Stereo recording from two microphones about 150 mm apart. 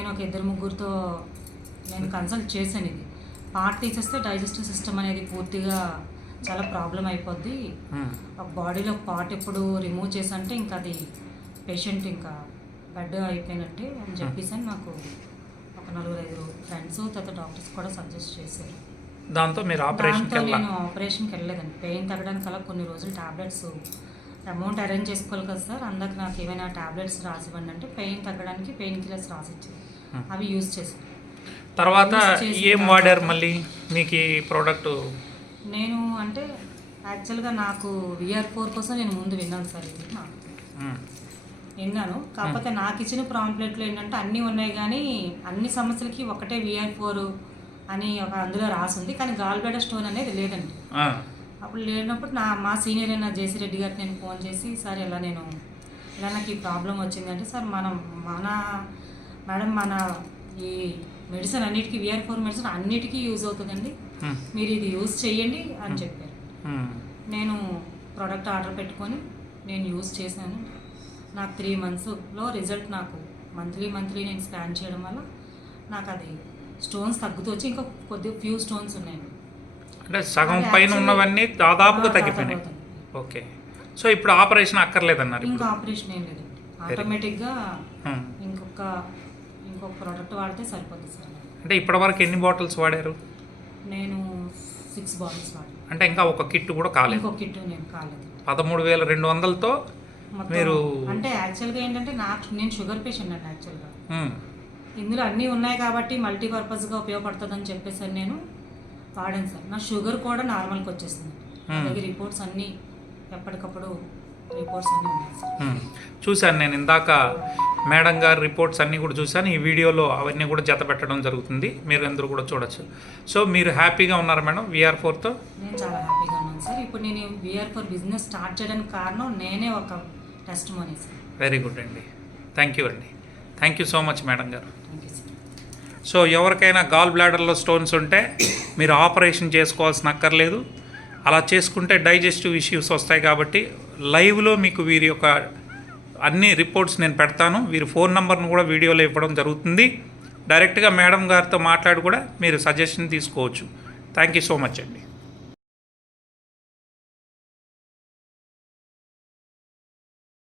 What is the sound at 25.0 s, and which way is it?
A man's voice, 5° right (ahead or behind).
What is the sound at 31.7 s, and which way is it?
A man's voice, centre (ahead or behind).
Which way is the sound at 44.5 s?
45° right (ahead or behind).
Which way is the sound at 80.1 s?
Centre (ahead or behind).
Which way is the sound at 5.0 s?
40° right (ahead or behind).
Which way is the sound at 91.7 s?
Centre (ahead or behind).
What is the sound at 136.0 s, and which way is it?
Speech, centre (ahead or behind).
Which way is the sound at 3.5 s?
5° right (ahead or behind).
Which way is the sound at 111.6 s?
Centre (ahead or behind).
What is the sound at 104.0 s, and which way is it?
A man's voice, centre (ahead or behind).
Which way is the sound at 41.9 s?
10° right (ahead or behind).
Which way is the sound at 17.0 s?
Centre (ahead or behind).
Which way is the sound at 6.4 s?
5° right (ahead or behind).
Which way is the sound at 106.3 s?
35° right (ahead or behind).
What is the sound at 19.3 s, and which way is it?
A man's voice, centre (ahead or behind).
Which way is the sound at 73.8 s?
35° right (ahead or behind).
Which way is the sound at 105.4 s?
5° right (ahead or behind).